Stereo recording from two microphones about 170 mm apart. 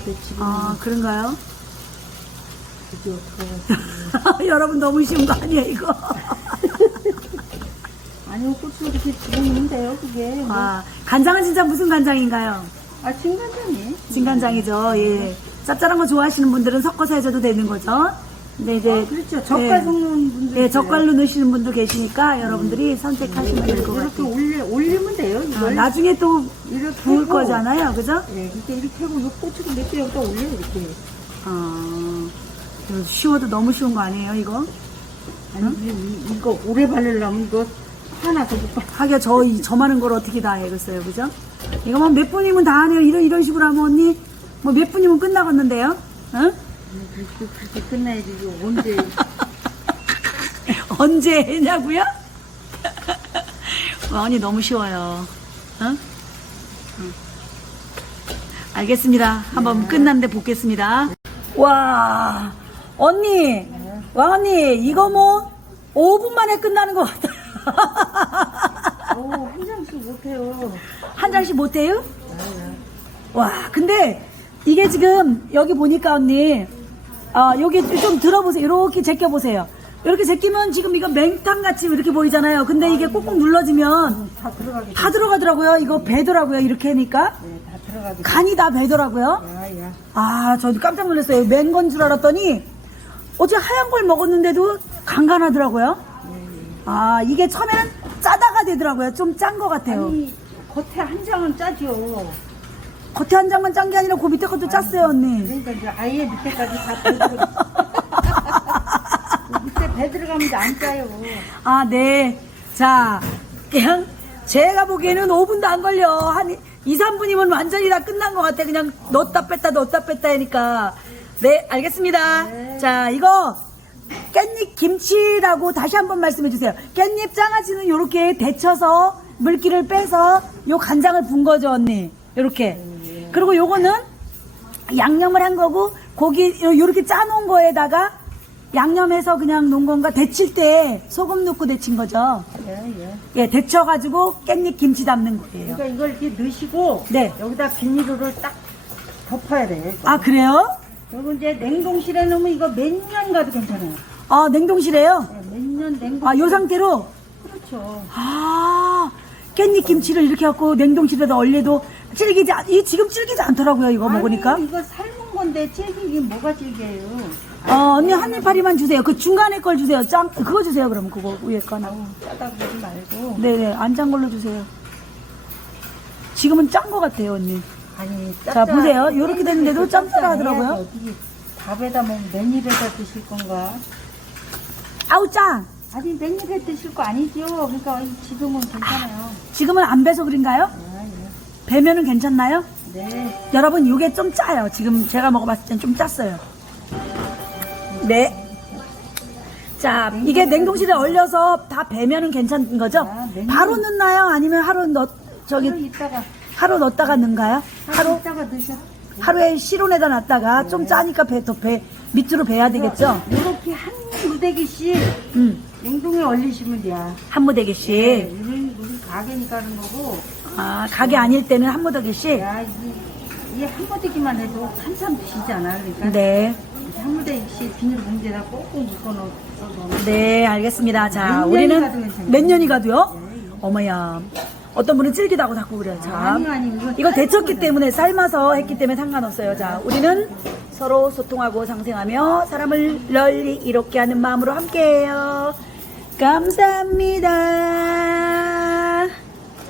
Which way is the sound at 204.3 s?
20° right (ahead or behind).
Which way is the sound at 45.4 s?
15° right (ahead or behind).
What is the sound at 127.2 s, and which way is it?
A woman's voice, centre (ahead or behind).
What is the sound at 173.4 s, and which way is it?
Speech, 15° right (ahead or behind).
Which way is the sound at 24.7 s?
15° right (ahead or behind).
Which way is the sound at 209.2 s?
20° right (ahead or behind).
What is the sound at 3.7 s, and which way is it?
A woman's voice, 15° right (ahead or behind).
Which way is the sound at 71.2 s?
10° right (ahead or behind).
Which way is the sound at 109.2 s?
5° right (ahead or behind).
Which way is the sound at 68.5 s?
Centre (ahead or behind).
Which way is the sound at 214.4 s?
Centre (ahead or behind).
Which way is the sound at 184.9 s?
15° right (ahead or behind).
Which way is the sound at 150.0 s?
15° right (ahead or behind).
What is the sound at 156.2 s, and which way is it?
A woman's voice, 15° right (ahead or behind).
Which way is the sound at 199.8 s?
10° right (ahead or behind).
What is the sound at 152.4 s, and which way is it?
A woman's voice, 15° left (ahead or behind).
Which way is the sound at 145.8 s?
Centre (ahead or behind).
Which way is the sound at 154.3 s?
15° right (ahead or behind).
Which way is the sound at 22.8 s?
15° right (ahead or behind).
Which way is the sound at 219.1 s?
Centre (ahead or behind).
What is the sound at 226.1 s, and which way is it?
A woman's voice, 15° right (ahead or behind).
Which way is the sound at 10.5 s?
15° right (ahead or behind).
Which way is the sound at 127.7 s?
15° right (ahead or behind).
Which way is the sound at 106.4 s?
15° right (ahead or behind).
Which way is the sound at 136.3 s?
15° right (ahead or behind).